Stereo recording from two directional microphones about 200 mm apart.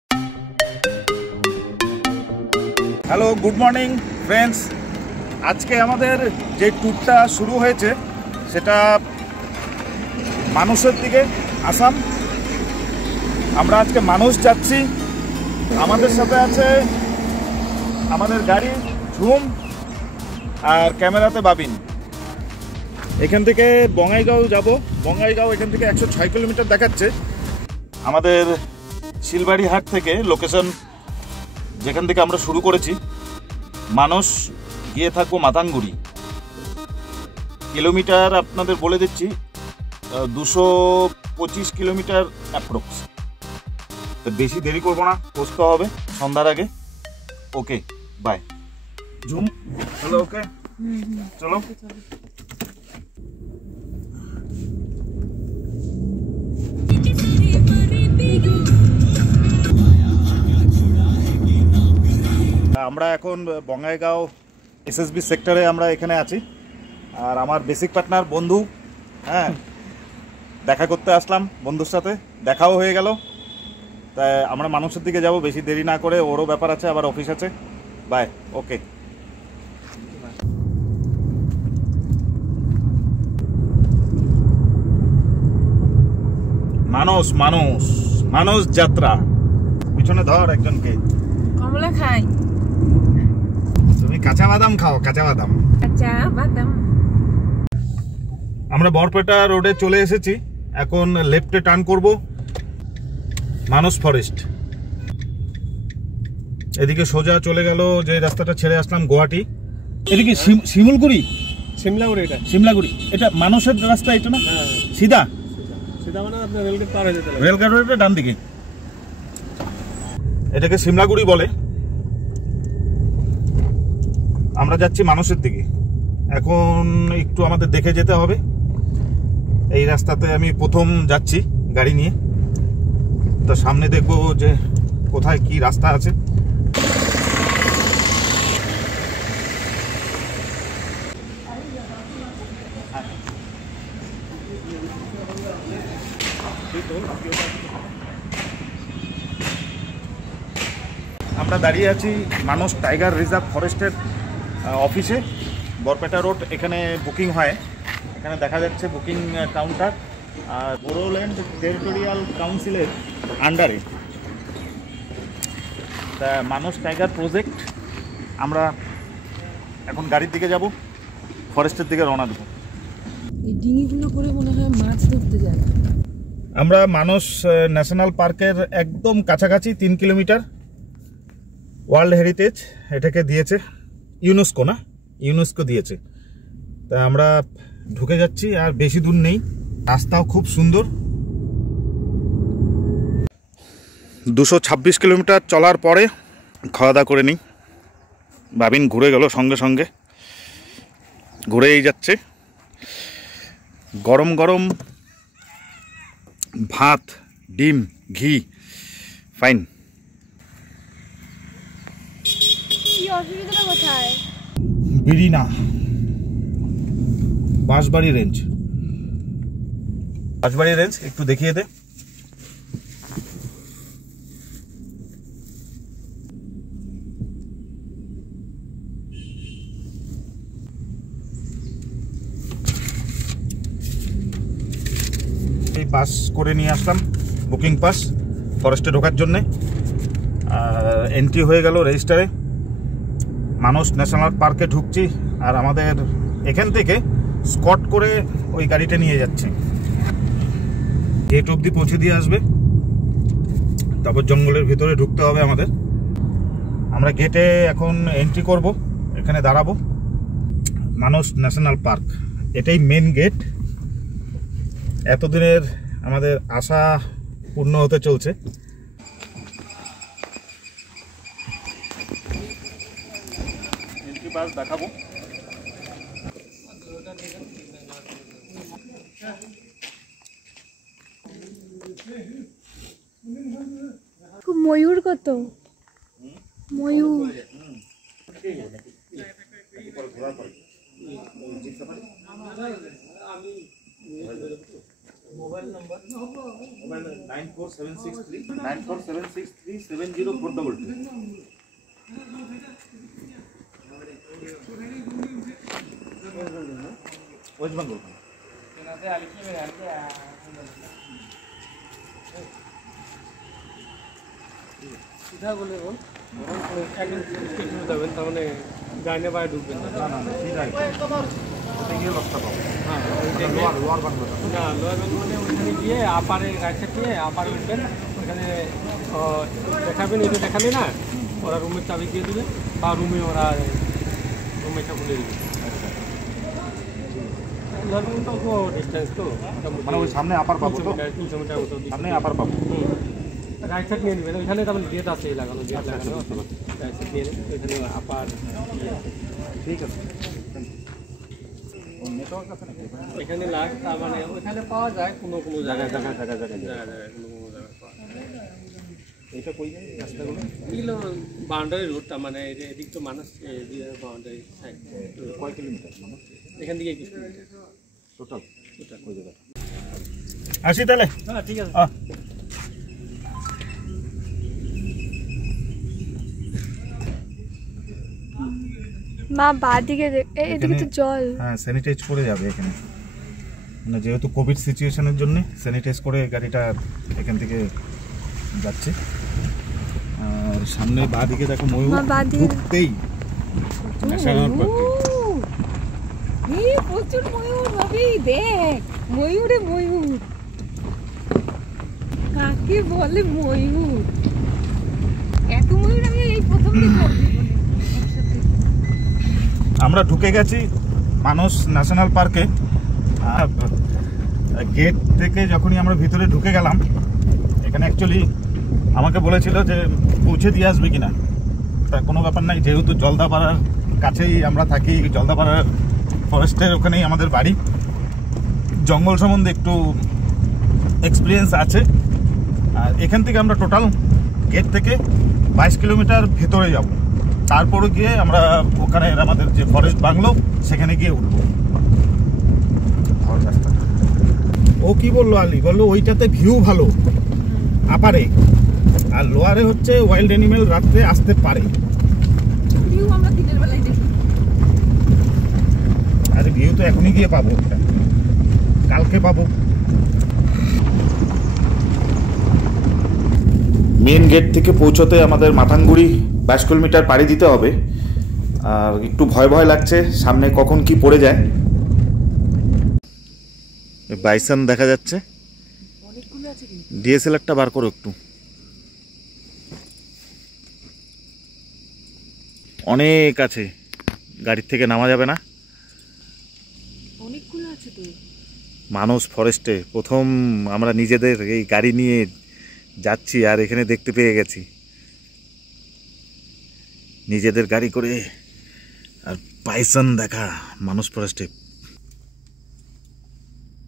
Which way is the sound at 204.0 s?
5° left (ahead or behind).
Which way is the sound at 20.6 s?
5° left (ahead or behind).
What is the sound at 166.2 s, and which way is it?
Speech, 5° right (ahead or behind).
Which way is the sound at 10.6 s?
5° left (ahead or behind).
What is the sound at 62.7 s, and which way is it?
Speech, centre (ahead or behind).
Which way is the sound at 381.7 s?
50° left (ahead or behind).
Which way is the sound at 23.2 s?
45° left (ahead or behind).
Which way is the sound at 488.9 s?
10° right (ahead or behind).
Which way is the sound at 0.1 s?
Centre (ahead or behind).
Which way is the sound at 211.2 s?
60° left (ahead or behind).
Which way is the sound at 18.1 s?
Centre (ahead or behind).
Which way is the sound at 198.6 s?
Centre (ahead or behind).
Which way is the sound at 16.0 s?
55° right (ahead or behind).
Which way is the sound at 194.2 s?
Centre (ahead or behind).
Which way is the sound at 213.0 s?
10° left (ahead or behind).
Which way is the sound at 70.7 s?
10° right (ahead or behind).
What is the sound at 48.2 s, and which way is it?
Speech, centre (ahead or behind).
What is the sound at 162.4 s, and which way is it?
Speech, 35° left (ahead or behind).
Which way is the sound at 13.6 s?
5° left (ahead or behind).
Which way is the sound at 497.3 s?
10° right (ahead or behind).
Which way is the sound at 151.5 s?
Centre (ahead or behind).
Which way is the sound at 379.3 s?
Centre (ahead or behind).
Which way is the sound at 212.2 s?
40° left (ahead or behind).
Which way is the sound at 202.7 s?
5° left (ahead or behind).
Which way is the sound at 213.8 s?
Centre (ahead or behind).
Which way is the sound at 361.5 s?
Centre (ahead or behind).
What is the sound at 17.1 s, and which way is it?
Vehicle, 30° right (ahead or behind).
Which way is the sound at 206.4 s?
Centre (ahead or behind).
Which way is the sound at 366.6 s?
Centre (ahead or behind).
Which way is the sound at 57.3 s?
10° left (ahead or behind).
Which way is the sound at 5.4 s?
Centre (ahead or behind).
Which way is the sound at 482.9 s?
5° right (ahead or behind).